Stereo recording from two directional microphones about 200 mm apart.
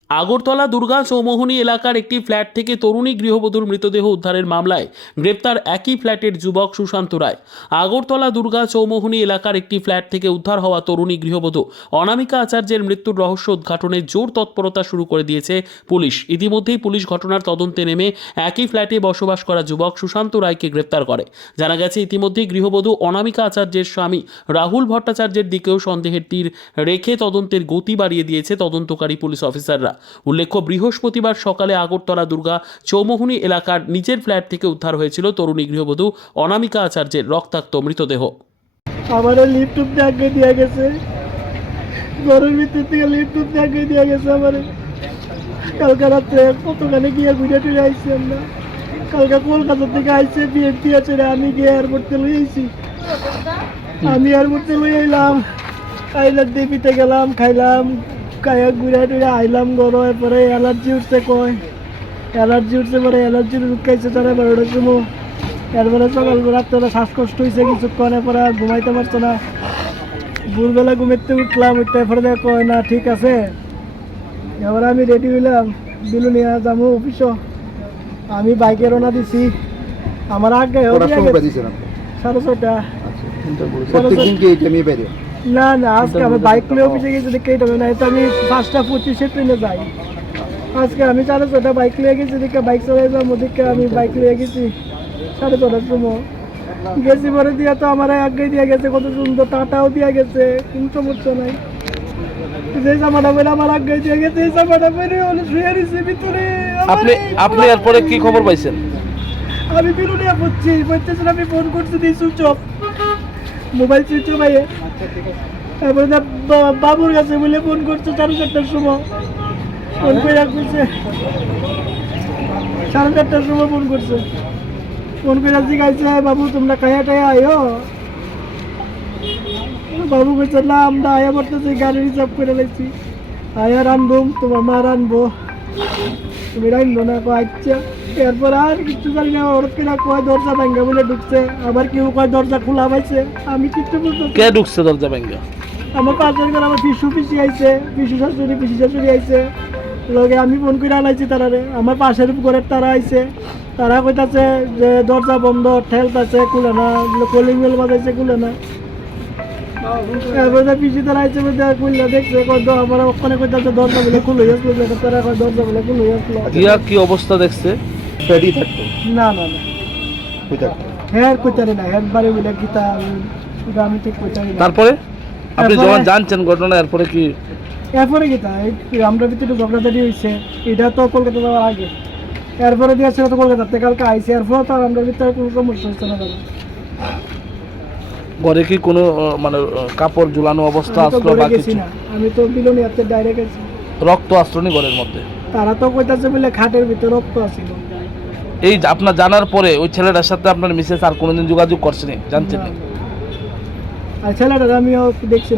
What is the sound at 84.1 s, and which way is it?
Speech, 25° right (ahead or behind).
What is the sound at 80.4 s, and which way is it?
Speech, 15° right (ahead or behind).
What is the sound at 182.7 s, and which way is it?
Speech, 20° right (ahead or behind).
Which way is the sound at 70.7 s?
5° right (ahead or behind).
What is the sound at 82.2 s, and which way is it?
Speech, 10° right (ahead or behind).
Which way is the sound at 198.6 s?
5° right (ahead or behind).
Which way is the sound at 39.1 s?
20° right (ahead or behind).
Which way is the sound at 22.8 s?
20° left (ahead or behind).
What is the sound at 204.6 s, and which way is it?
Speech, 10° right (ahead or behind).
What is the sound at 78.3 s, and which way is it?
Speech, 20° right (ahead or behind).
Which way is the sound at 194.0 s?
5° right (ahead or behind).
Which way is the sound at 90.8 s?
10° right (ahead or behind).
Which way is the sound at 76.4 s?
10° right (ahead or behind).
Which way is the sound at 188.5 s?
5° right (ahead or behind).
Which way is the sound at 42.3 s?
20° right (ahead or behind).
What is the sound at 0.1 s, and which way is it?
Speech, 20° left (ahead or behind).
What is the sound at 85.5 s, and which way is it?
Speech, 10° right (ahead or behind).